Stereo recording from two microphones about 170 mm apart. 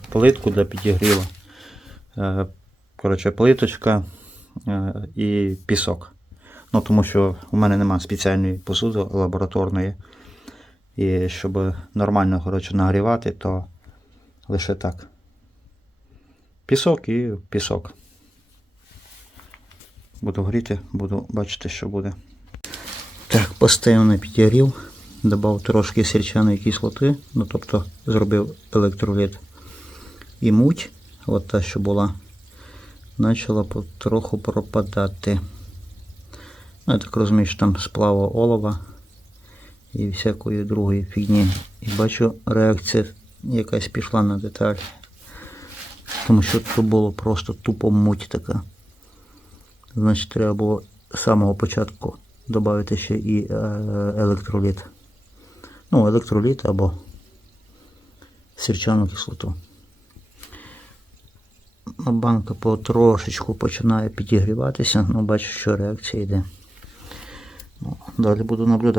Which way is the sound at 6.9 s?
10° left (ahead or behind).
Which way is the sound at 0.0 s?
10° right (ahead or behind).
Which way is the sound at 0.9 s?
5° right (ahead or behind).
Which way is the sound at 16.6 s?
5° left (ahead or behind).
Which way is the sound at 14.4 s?
20° left (ahead or behind).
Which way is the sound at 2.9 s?
5° right (ahead or behind).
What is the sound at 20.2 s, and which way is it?
Speech, centre (ahead or behind).